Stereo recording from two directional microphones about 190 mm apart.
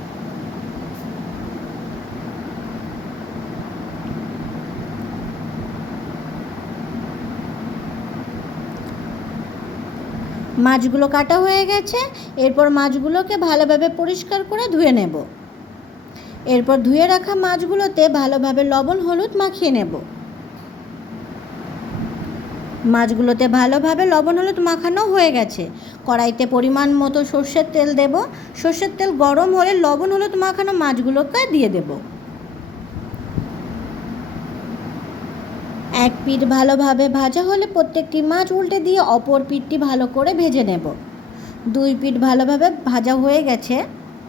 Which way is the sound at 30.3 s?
15° left (ahead or behind).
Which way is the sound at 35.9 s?
35° left (ahead or behind).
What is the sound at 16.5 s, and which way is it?
Speech, 20° left (ahead or behind).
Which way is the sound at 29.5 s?
Centre (ahead or behind).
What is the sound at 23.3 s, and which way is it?
Speech, centre (ahead or behind).